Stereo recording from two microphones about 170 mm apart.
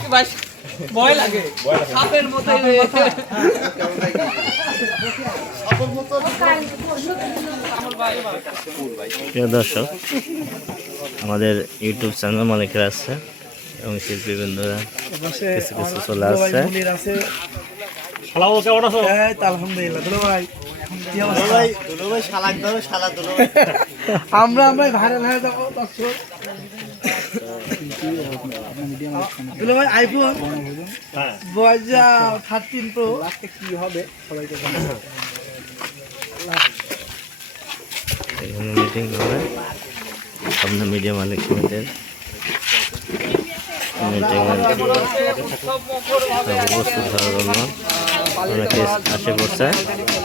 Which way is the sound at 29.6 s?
45° left (ahead or behind).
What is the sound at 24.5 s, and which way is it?
Speech, 25° left (ahead or behind).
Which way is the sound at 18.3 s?
30° left (ahead or behind).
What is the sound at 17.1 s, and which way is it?
Speech, 50° left (ahead or behind).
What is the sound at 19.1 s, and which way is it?
Speech, 45° right (ahead or behind).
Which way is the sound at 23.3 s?
70° right (ahead or behind).